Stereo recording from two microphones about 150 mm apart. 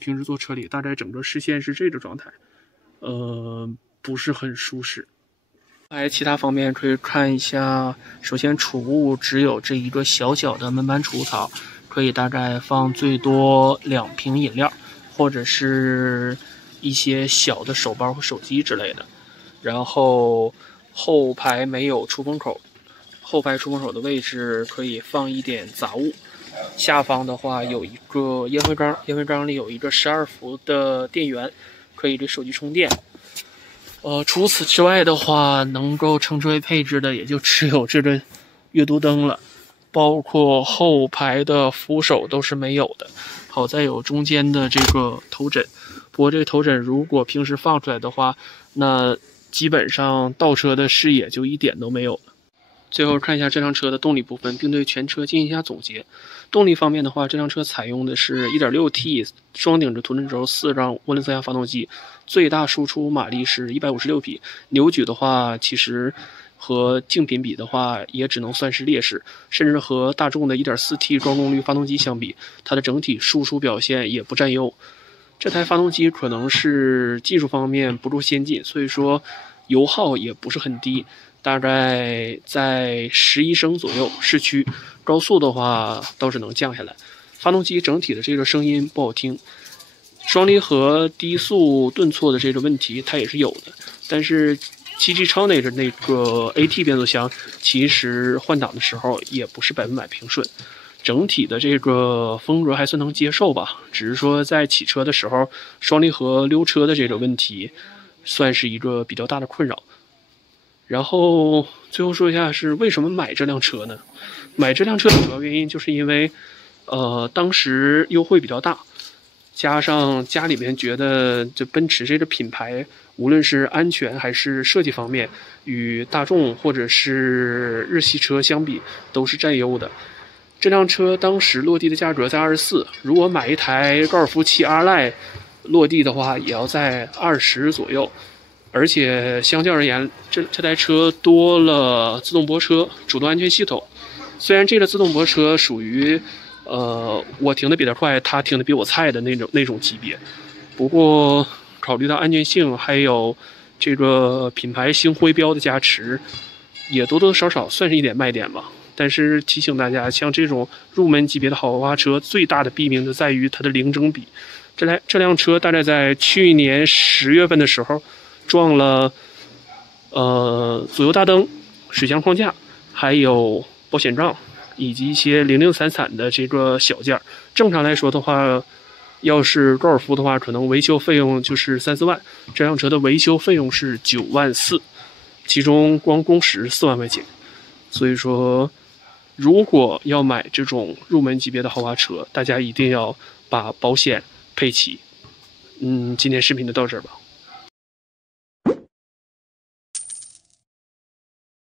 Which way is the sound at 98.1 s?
10° left (ahead or behind).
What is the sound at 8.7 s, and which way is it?
Speech, 20° left (ahead or behind).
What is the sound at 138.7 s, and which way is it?
Speech, 15° right (ahead or behind).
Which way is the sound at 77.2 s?
Centre (ahead or behind).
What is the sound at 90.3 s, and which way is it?
Speech, centre (ahead or behind).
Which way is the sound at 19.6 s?
5° right (ahead or behind).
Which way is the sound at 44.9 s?
5° left (ahead or behind).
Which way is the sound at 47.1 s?
10° left (ahead or behind).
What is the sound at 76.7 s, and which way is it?
Speech, 10° left (ahead or behind).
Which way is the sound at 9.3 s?
5° left (ahead or behind).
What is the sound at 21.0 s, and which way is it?
Speech, 10° right (ahead or behind).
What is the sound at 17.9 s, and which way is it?
Speech, 15° left (ahead or behind).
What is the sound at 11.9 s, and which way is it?
Speech, centre (ahead or behind).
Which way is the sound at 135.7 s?
25° right (ahead or behind).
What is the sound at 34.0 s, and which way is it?
Speech, 15° right (ahead or behind).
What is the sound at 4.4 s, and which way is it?
Speech, 5° right (ahead or behind).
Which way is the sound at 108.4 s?
10° right (ahead or behind).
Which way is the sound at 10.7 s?
10° left (ahead or behind).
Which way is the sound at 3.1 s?
15° left (ahead or behind).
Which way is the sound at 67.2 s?
Centre (ahead or behind).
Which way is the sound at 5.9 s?
5° left (ahead or behind).